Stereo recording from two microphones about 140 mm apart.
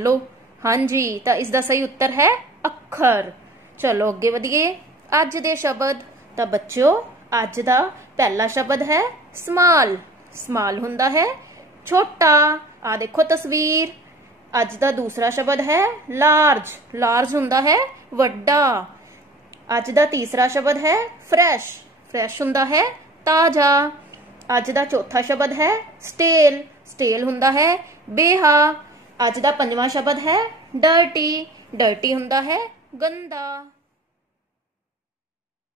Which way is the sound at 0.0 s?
20° right (ahead or behind).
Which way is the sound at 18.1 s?
25° right (ahead or behind).